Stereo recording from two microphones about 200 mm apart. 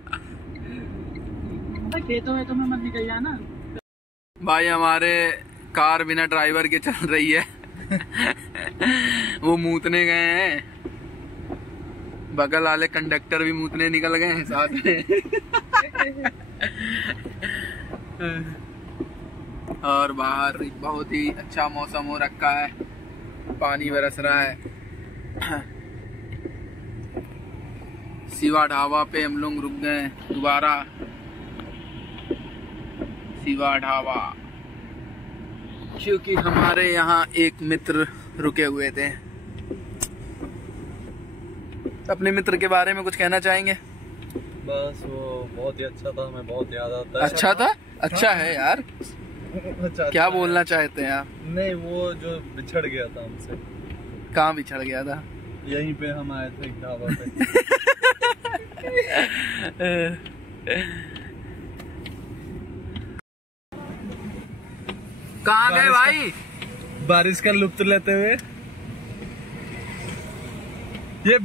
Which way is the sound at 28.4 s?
5° left (ahead or behind).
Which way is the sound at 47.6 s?
25° right (ahead or behind).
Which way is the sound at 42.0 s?
10° right (ahead or behind).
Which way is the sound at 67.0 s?
40° right (ahead or behind).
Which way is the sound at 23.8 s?
10° left (ahead or behind).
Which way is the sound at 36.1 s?
20° right (ahead or behind).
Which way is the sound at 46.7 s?
15° right (ahead or behind).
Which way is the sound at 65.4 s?
10° right (ahead or behind).